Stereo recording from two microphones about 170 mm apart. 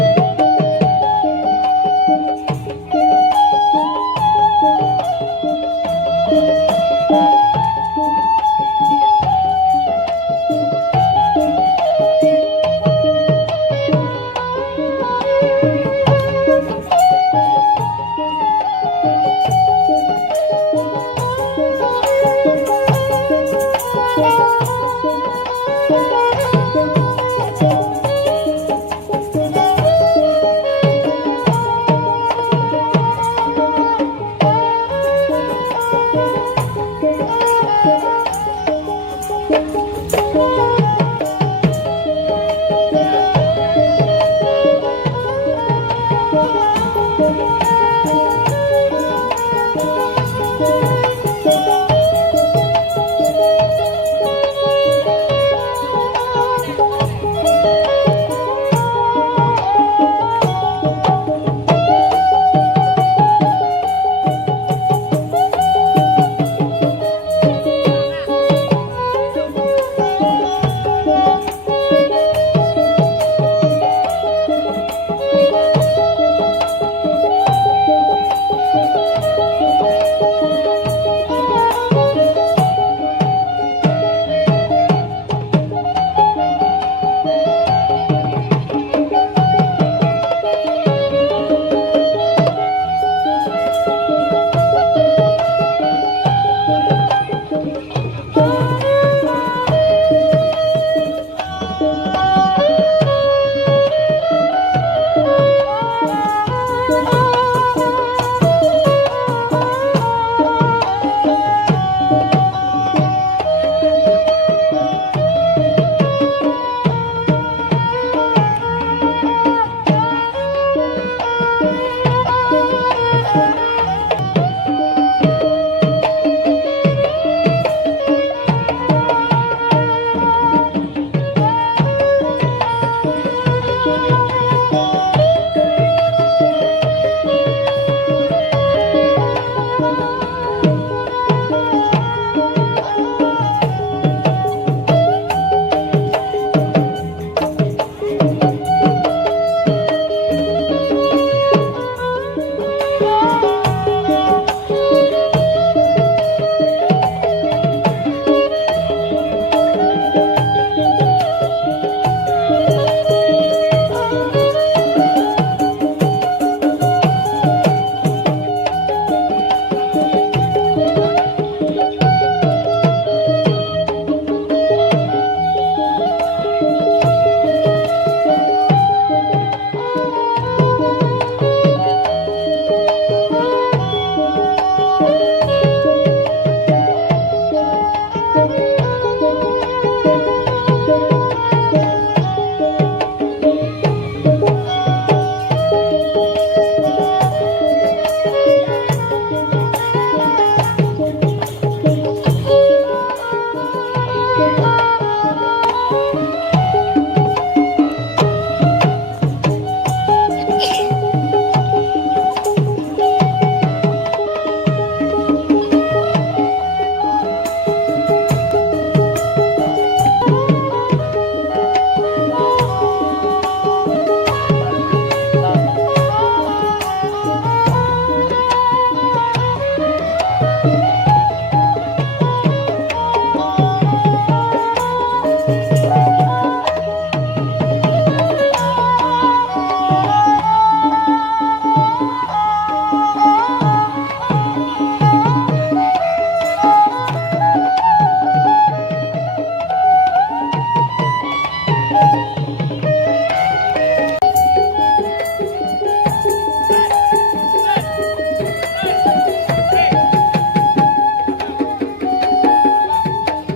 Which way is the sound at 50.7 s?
50° left (ahead or behind).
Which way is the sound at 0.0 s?
55° left (ahead or behind).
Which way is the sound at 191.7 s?
50° left (ahead or behind).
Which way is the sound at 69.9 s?
40° left (ahead or behind).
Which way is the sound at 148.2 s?
30° left (ahead or behind).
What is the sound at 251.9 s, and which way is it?
Music, 40° left (ahead or behind).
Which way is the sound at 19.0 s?
40° left (ahead or behind).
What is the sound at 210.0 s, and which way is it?
Music, 35° left (ahead or behind).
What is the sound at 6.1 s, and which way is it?
Music, 40° left (ahead or behind).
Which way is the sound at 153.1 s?
30° left (ahead or behind).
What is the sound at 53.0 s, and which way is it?
Music, 40° left (ahead or behind).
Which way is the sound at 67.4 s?
35° left (ahead or behind).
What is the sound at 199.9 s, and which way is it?
Music, 45° left (ahead or behind).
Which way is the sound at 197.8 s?
55° left (ahead or behind).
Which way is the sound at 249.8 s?
30° left (ahead or behind).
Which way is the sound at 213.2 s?
45° left (ahead or behind).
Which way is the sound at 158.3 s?
35° left (ahead or behind).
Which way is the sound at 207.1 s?
45° left (ahead or behind).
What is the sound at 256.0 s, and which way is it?
Music, 60° left (ahead or behind).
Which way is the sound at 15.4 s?
35° left (ahead or behind).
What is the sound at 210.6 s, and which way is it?
Music, 50° left (ahead or behind).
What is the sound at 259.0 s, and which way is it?
Music, 60° left (ahead or behind).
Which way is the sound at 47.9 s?
50° left (ahead or behind).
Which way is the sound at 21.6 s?
40° left (ahead or behind).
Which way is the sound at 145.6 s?
35° left (ahead or behind).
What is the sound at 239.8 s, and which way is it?
Music, 25° left (ahead or behind).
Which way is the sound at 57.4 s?
45° left (ahead or behind).